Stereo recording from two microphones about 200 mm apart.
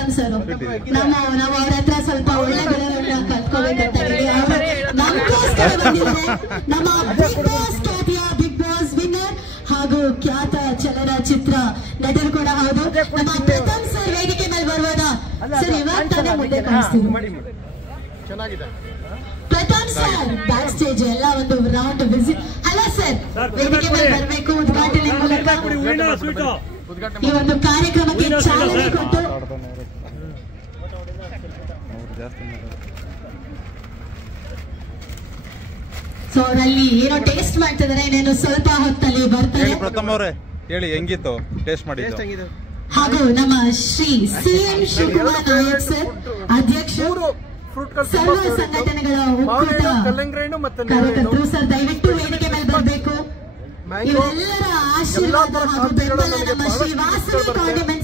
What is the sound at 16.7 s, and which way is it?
Speech, 65° left (ahead or behind).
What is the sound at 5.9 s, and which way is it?
Speech, 10° left (ahead or behind).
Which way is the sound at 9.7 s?
70° left (ahead or behind).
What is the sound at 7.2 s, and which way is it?
Music, 65° left (ahead or behind).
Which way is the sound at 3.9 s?
65° left (ahead or behind).